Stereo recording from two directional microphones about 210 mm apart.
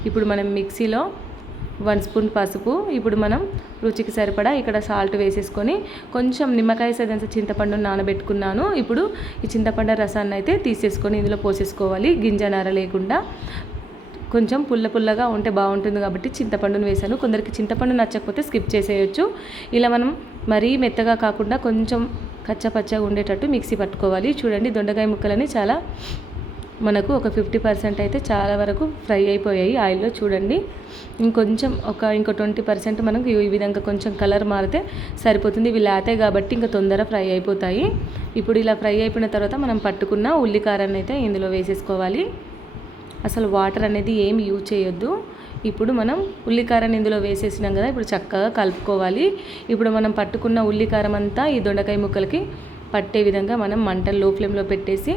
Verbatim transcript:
ఇప్పుడు మనం మిక్సీలో వన్ స్పూన్ పసుపు, ఇప్పుడు మనం రుచికి సరిపడా ఇక్కడ సాల్ట్ వేసేసుకొని కొంచెం నిమ్మకాయ సైజంత చింతపండు నానబెట్టుకున్నాను. ఇప్పుడు ఈ చింతపండు రసాన్ని అయితే తీసేసుకొని ఇందులో పోసేసుకోవాలి, గింజ నార లేకుండా. కొంచెం పుల్ల పుల్లగా ఉంటే బాగుంటుంది కాబట్టి చింతపండును వేసాను. కొందరికి చింతపండు నచ్చకపోతే స్కిప్ చేసేయచ్చు. ఇలా మనం మరీ మెత్తగా కాకుండా కొంచెం కచ్చపచ్చగా ఉండేటట్టు మిక్సీ పట్టుకోవాలి. చూడండి, దొండకాయ ముక్కలని చాలా మనకు ఒక ఫిఫ్టీ పర్సెంట్ అయితే చాలా వరకు ఫ్రై అయిపోయాయి ఆయిల్లో. చూడండి, ఇంకొంచెం ఒక ఇంకో ట్వంటీ పర్సెంట్ మనకు ఈ విధంగా కొంచెం కలర్ మారితే సరిపోతుంది. ఇవి లేతాయి కాబట్టి ఇంకా తొందర ఫ్రై అయిపోతాయి. ఇప్పుడు ఇలా ఫ్రై అయిపోయిన తర్వాత మనం పట్టుకున్న ఉల్లికారాన్ని అయితే ఇందులో వేసేసుకోవాలి. అసలు వాటర్ అనేది ఏమి యూజ్ చేయొద్దు. ఇప్పుడు మనం ఉల్లికారాన్ని ఇందులో వేసేసినాం కదా, ఇప్పుడు చక్కగా కలుపుకోవాలి. ఇప్పుడు మనం పట్టుకున్న ఉల్లికారం అంతా ఈ దొండకాయ ముక్కలకి పట్టే విధంగా మనం మంటలు లో ఫ్లేమ్లో పెట్టేసి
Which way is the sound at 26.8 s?
Centre (ahead or behind).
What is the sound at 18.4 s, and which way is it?
A woman's voice, centre (ahead or behind).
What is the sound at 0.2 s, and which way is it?
A woman's voice, 5° right (ahead or behind).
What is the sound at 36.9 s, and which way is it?
A woman's voice, 5° right (ahead or behind).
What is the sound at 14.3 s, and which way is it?
A woman's voice, centre (ahead or behind).